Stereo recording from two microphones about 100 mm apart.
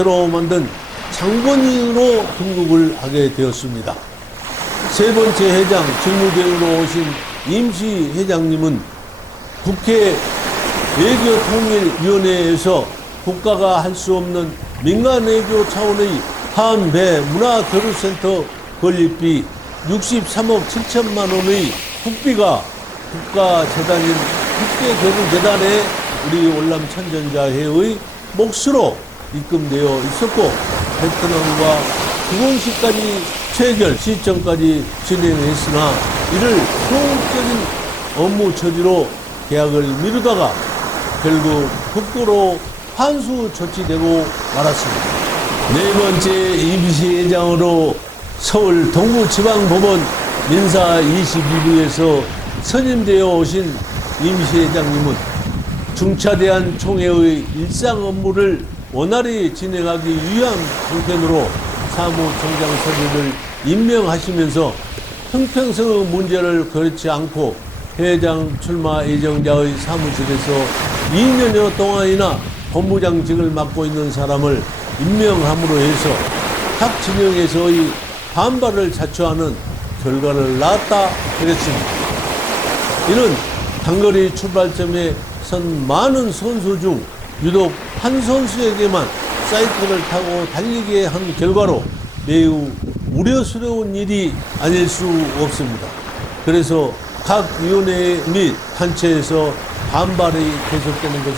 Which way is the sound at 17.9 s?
Centre (ahead or behind).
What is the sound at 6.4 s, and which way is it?
Speech, 15° right (ahead or behind).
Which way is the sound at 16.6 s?
Centre (ahead or behind).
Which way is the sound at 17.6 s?
25° right (ahead or behind).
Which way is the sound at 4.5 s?
30° right (ahead or behind).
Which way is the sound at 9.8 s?
Centre (ahead or behind).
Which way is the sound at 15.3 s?
30° right (ahead or behind).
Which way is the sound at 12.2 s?
Centre (ahead or behind).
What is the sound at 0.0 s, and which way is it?
Speech, centre (ahead or behind).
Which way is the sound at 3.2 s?
Centre (ahead or behind).